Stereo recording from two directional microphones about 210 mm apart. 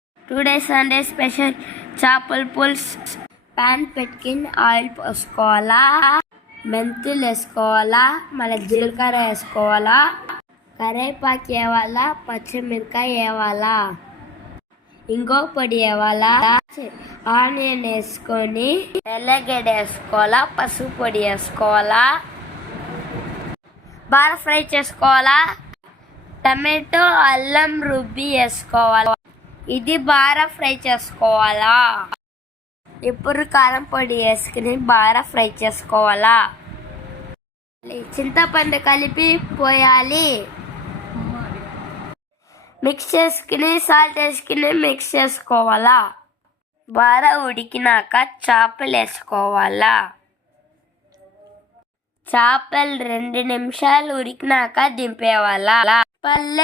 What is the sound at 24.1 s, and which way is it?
A woman's voice, 10° left (ahead or behind).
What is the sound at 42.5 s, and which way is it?
A woman's voice, 15° left (ahead or behind).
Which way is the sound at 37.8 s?
10° left (ahead or behind).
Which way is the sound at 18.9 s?
10° left (ahead or behind).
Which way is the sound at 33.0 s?
15° left (ahead or behind).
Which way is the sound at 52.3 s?
5° left (ahead or behind).